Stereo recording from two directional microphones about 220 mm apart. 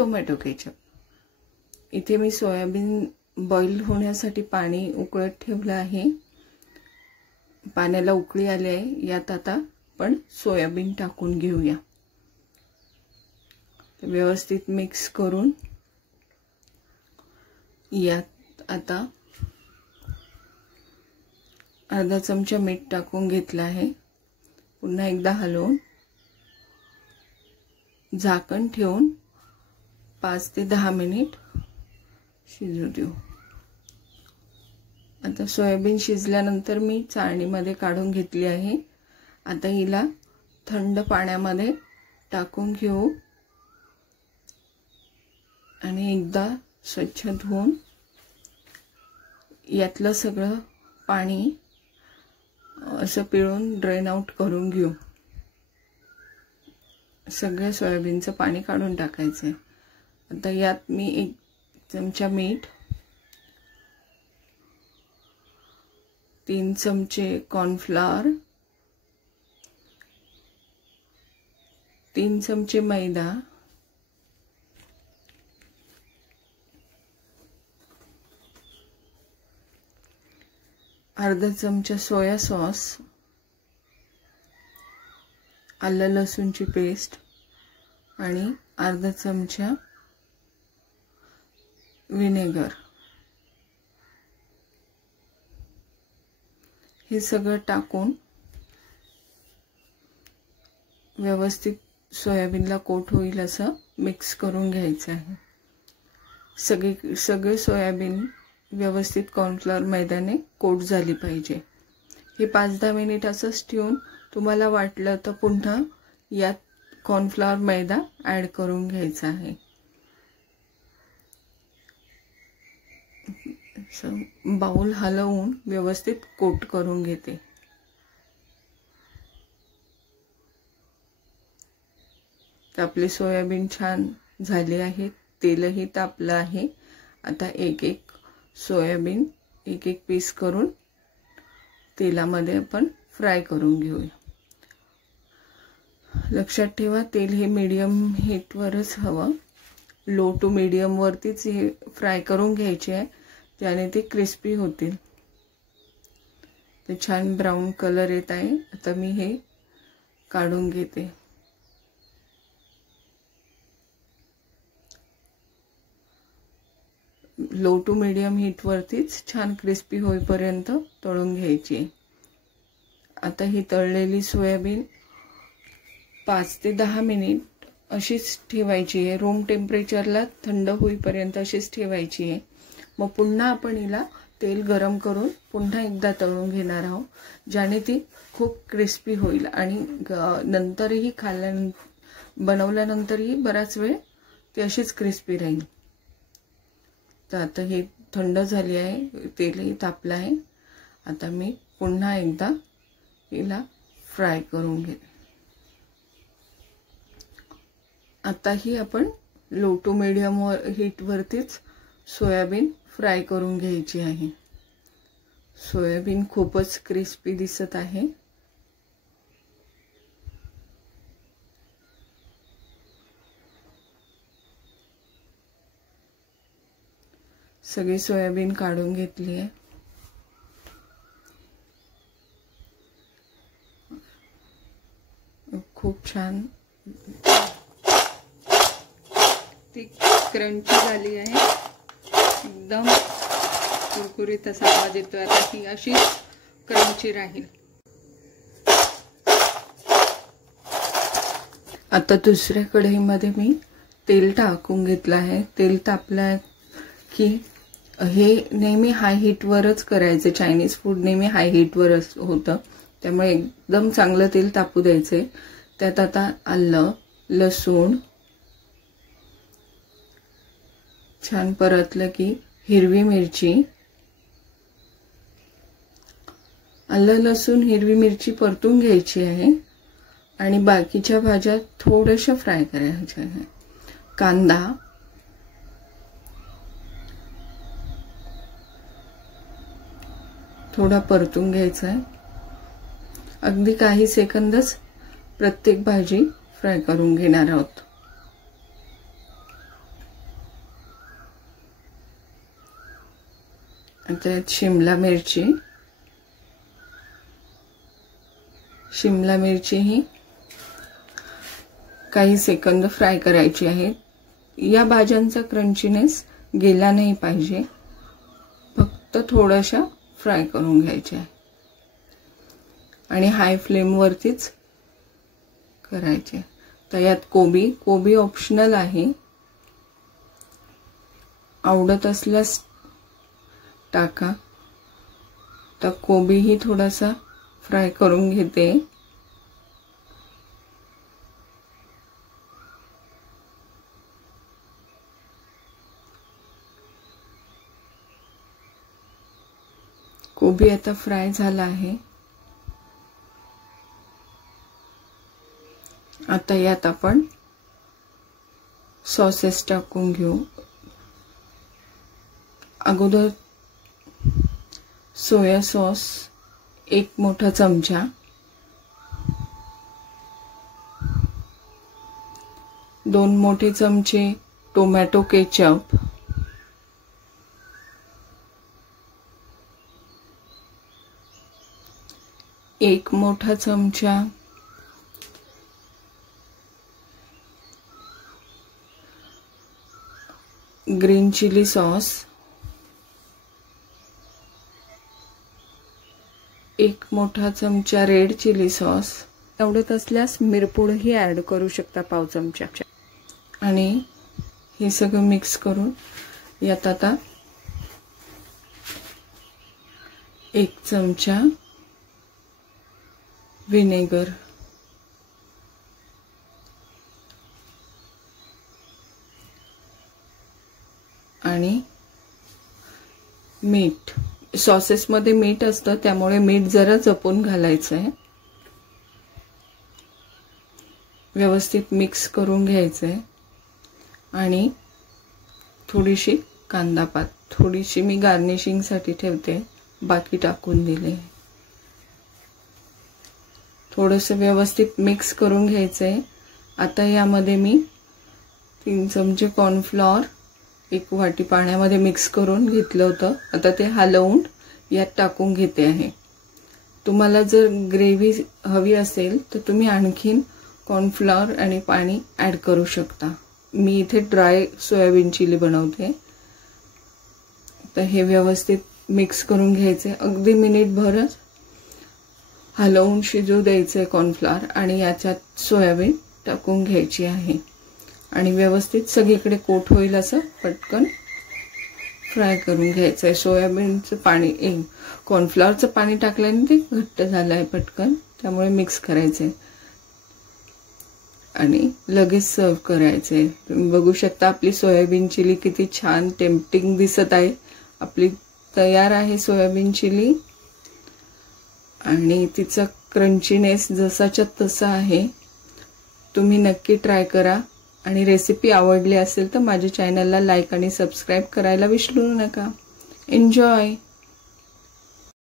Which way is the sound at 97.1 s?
45° left (ahead or behind).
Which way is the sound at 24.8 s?
45° left (ahead or behind).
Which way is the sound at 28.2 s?
45° left (ahead or behind).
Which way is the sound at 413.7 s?
45° left (ahead or behind).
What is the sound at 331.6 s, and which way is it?
Speech, 45° left (ahead or behind).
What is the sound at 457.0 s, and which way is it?
Speech, 45° left (ahead or behind).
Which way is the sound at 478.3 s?
45° left (ahead or behind).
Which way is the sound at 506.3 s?
40° left (ahead or behind).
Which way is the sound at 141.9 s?
50° left (ahead or behind).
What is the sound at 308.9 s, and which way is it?
Speech, 45° left (ahead or behind).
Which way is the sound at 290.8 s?
45° left (ahead or behind).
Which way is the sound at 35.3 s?
45° left (ahead or behind).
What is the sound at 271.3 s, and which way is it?
Speech, 45° left (ahead or behind).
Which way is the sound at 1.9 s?
45° left (ahead or behind).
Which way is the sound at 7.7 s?
50° left (ahead or behind).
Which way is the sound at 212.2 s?
50° left (ahead or behind).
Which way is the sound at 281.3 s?
45° left (ahead or behind).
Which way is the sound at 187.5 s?
45° left (ahead or behind).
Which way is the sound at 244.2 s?
40° left (ahead or behind).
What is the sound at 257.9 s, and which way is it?
Speech, 45° left (ahead or behind).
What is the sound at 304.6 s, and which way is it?
Speech, 45° left (ahead or behind).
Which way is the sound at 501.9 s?
45° left (ahead or behind).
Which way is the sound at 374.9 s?
50° left (ahead or behind).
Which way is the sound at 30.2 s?
50° left (ahead or behind).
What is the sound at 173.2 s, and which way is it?
Speech, 45° left (ahead or behind).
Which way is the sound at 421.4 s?
45° left (ahead or behind).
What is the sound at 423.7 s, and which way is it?
Speech, 45° left (ahead or behind).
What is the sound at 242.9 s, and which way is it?
Sewing machine, centre (ahead or behind).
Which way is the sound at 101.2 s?
50° left (ahead or behind).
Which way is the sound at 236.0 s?
40° left (ahead or behind).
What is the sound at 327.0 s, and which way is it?
Speech, 45° left (ahead or behind).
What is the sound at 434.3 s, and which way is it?
Speech, 50° left (ahead or behind).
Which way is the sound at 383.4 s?
50° left (ahead or behind).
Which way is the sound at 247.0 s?
40° left (ahead or behind).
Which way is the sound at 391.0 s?
45° left (ahead or behind).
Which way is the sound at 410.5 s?
45° left (ahead or behind).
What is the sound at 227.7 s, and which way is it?
Speech, 40° left (ahead or behind).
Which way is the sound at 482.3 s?
45° left (ahead or behind).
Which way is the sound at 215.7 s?
50° left (ahead or behind).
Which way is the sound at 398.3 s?
45° left (ahead or behind).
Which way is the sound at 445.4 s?
45° left (ahead or behind).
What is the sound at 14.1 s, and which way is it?
Speech, 45° left (ahead or behind).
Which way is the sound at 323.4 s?
45° left (ahead or behind).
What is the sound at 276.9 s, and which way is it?
Speech, 45° left (ahead or behind).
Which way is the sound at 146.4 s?
45° left (ahead or behind).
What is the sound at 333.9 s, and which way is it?
Speech, 50° left (ahead or behind).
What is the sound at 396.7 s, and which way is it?
Speech, 45° left (ahead or behind).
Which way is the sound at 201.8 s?
45° left (ahead or behind).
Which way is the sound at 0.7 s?
45° left (ahead or behind).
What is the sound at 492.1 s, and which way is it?
Speech, 45° left (ahead or behind).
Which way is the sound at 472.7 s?
45° left (ahead or behind).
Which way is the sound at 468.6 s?
45° left (ahead or behind).